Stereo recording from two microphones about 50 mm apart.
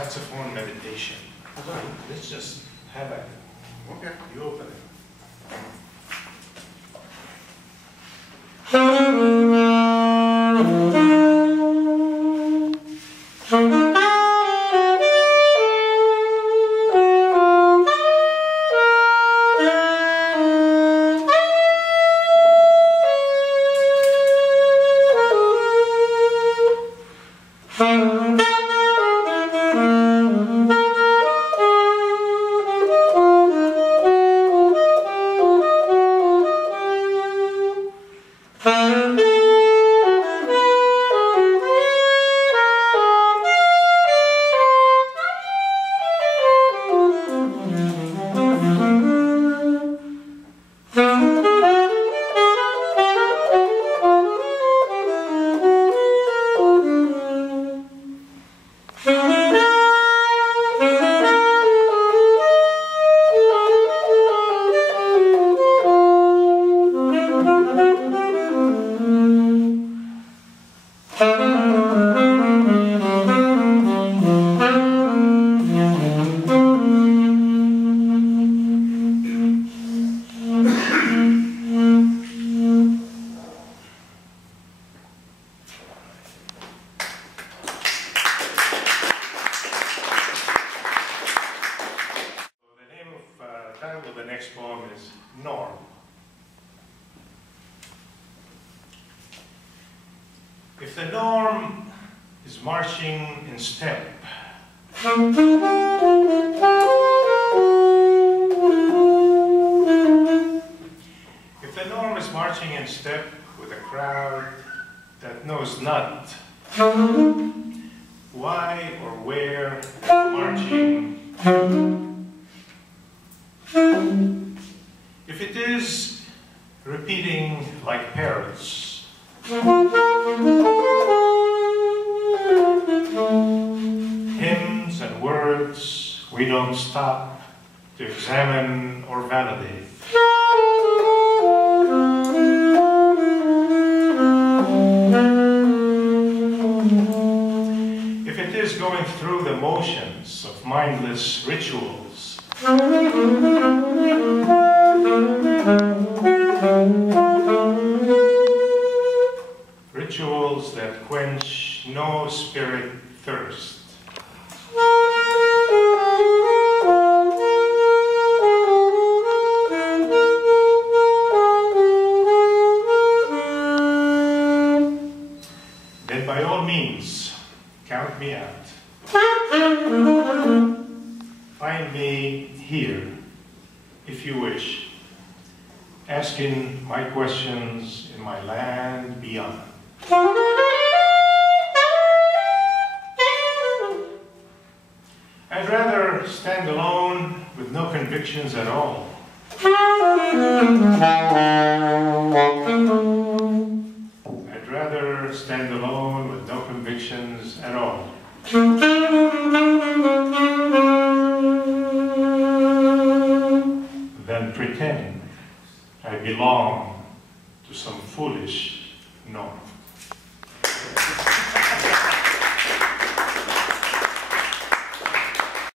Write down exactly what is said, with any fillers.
Saxophone meditation. Let's just have it. Okay, you open it. The next poem is Norm. If the norm is marching in step, if the norm is marching in step with a crowd that knows not why or where it's marching, if it is repeating like parrots, hymns and words we don't stop to examine or validate, if it is going through the motions of mindless rituals, rituals that quench no spirit thirst, then by all means count me out. Find me here, if you wish, asking my questions in my land beyond. I'd rather stand alone with no convictions at all, I'd rather stand alone with no convictions at all. Than pretend I belong to some foolish norm.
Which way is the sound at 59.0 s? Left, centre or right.
Centre.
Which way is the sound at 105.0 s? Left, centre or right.
Centre.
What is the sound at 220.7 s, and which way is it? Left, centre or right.
Clapping, centre.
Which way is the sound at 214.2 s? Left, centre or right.
Centre.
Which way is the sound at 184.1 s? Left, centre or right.
Centre.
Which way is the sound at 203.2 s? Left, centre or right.
Centre.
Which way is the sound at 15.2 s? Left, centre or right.
Centre.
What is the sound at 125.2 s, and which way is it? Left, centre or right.
A man's voice, centre.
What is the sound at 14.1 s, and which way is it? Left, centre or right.
Saxophone, centre.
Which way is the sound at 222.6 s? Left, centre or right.
Centre.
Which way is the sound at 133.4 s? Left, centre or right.
Centre.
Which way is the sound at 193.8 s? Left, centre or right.
Centre.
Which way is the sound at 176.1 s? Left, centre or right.
Centre.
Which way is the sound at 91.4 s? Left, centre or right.
Centre.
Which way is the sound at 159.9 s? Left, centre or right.
Centre.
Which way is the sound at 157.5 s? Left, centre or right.
Centre.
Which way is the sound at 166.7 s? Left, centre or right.
Centre.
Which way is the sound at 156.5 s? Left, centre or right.
Centre.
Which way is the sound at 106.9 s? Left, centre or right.
Left.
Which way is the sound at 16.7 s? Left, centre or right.
Centre.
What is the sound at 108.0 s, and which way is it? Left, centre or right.
Wind instrument, centre.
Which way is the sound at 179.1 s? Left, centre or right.
Centre.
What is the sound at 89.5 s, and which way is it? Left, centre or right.
Applause, centre.